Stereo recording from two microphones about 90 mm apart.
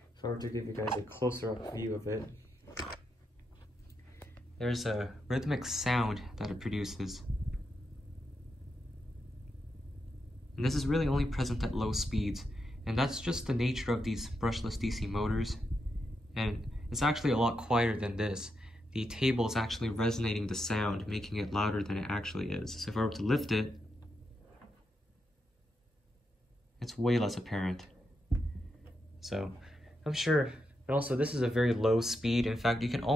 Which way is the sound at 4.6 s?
Centre (ahead or behind).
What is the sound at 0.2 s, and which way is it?
Speech, 40° left (ahead or behind).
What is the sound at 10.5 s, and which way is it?
Speech, centre (ahead or behind).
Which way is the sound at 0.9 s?
25° left (ahead or behind).